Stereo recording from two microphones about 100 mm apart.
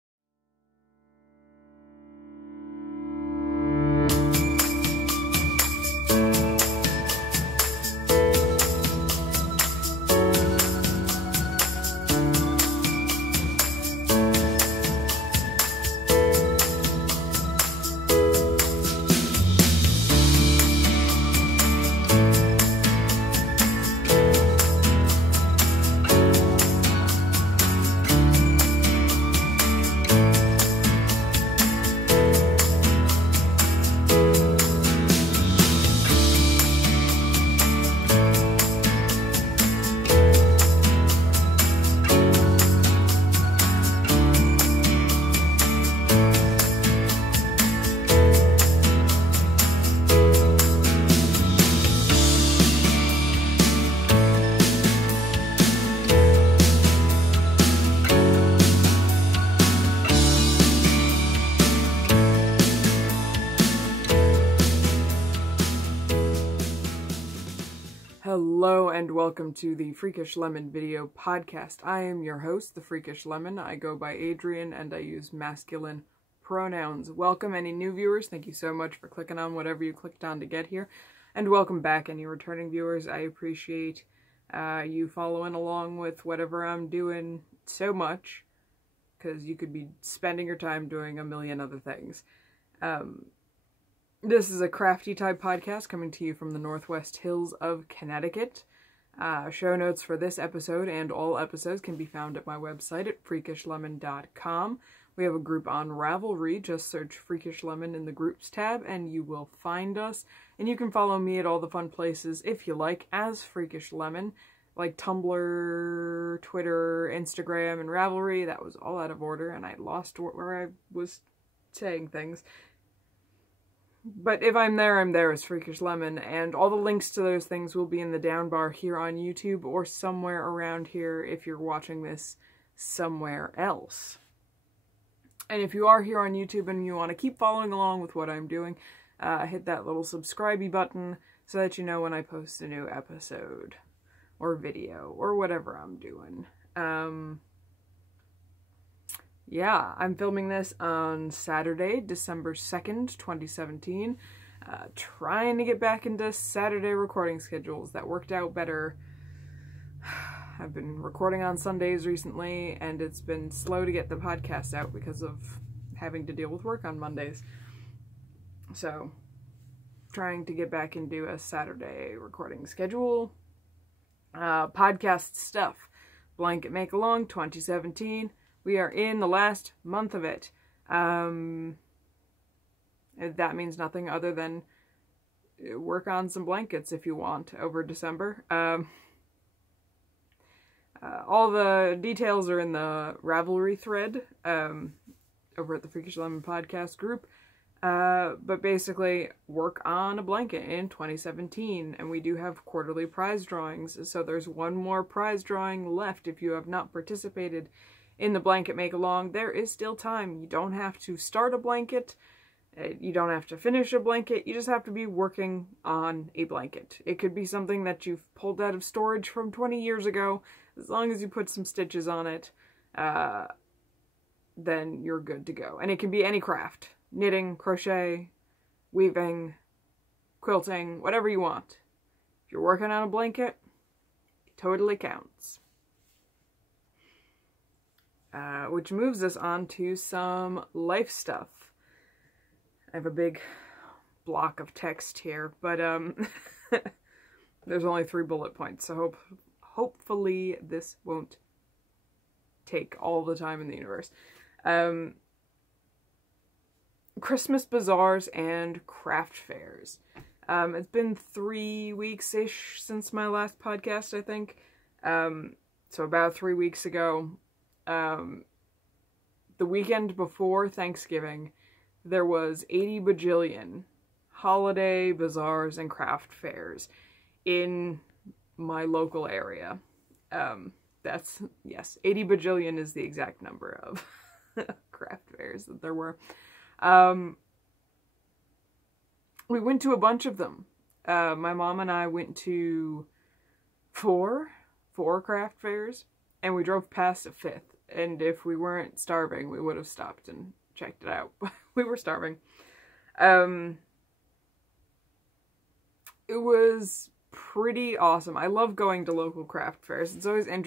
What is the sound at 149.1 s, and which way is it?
Speech, 20° right (ahead or behind).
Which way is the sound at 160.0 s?
15° right (ahead or behind).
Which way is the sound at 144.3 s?
15° right (ahead or behind).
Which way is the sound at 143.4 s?
20° right (ahead or behind).